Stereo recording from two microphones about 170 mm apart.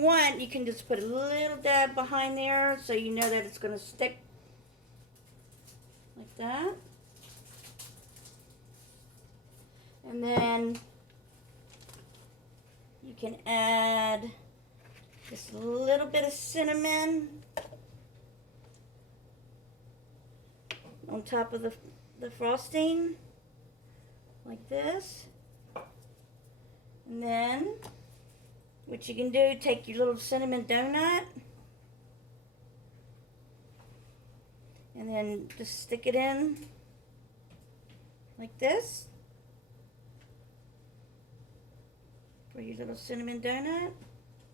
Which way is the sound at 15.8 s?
40° right (ahead or behind).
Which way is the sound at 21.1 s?
50° right (ahead or behind).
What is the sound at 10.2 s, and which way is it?
Speech, 25° right (ahead or behind).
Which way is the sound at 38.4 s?
60° right (ahead or behind).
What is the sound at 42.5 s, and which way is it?
Speech, 65° right (ahead or behind).